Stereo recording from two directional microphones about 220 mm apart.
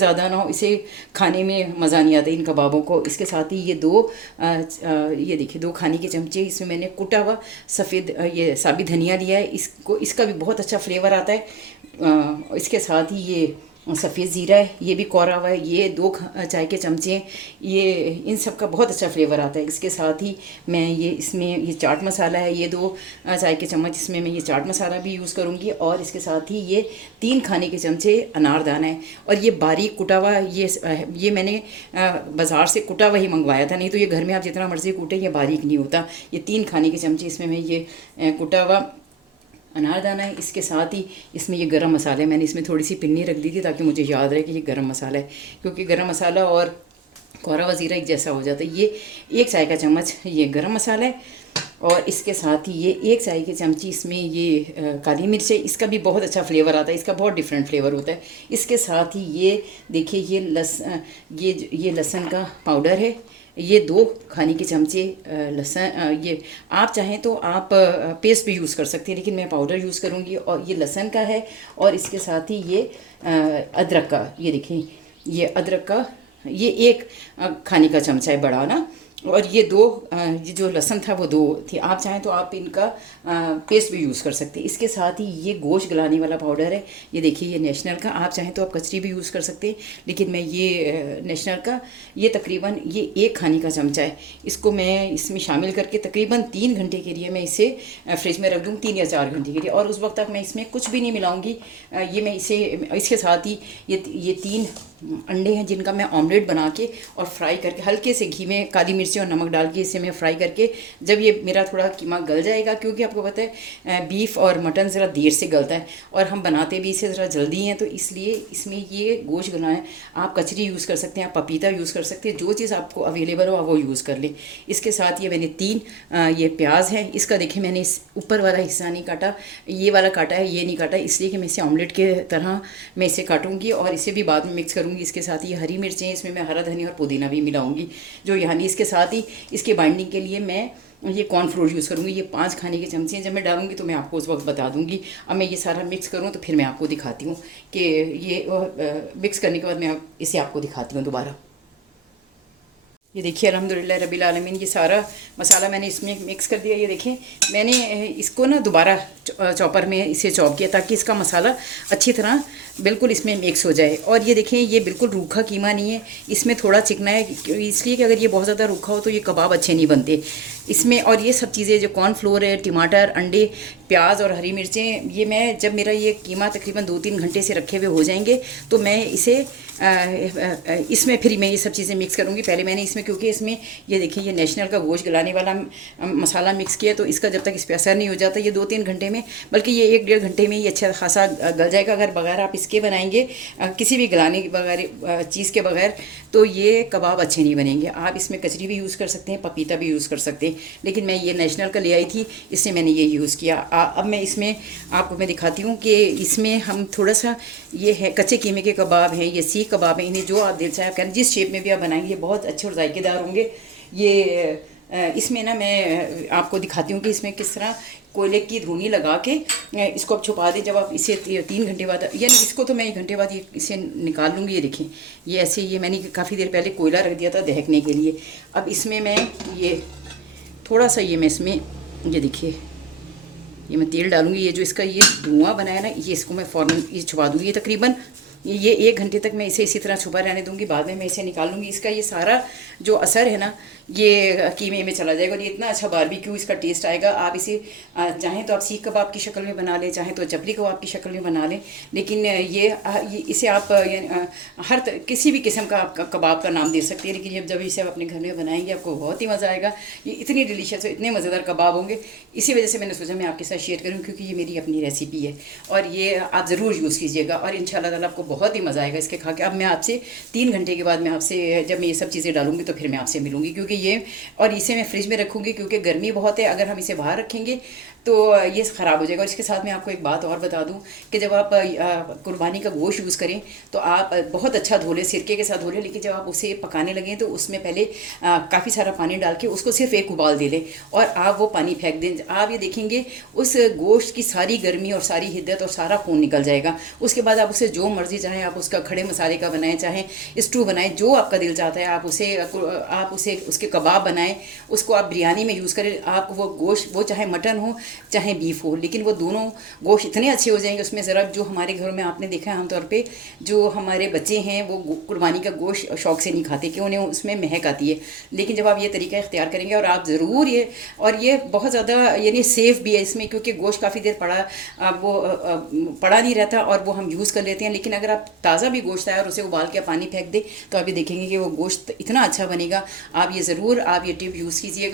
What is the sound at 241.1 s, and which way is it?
A woman's voice, 35° right (ahead or behind).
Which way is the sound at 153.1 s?
30° right (ahead or behind).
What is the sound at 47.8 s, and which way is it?
A woman's voice, 50° right (ahead or behind).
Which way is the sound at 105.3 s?
45° right (ahead or behind).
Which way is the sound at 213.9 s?
25° right (ahead or behind).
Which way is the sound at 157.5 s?
50° right (ahead or behind).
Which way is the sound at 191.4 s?
45° right (ahead or behind).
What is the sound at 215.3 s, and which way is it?
Speech, 45° right (ahead or behind).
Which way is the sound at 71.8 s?
40° right (ahead or behind).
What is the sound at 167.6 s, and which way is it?
Speech, 45° right (ahead or behind).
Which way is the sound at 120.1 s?
45° right (ahead or behind).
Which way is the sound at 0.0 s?
50° right (ahead or behind).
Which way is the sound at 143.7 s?
50° right (ahead or behind).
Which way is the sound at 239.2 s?
50° right (ahead or behind).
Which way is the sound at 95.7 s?
50° right (ahead or behind).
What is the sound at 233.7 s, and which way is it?
Speech, 50° right (ahead or behind).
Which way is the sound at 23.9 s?
50° right (ahead or behind).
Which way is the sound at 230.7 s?
50° right (ahead or behind).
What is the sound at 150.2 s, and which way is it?
Speech, 25° right (ahead or behind).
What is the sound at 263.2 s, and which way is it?
A woman's voice, 40° right (ahead or behind).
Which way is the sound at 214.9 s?
35° right (ahead or behind).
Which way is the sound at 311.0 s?
40° right (ahead or behind).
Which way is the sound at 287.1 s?
40° right (ahead or behind).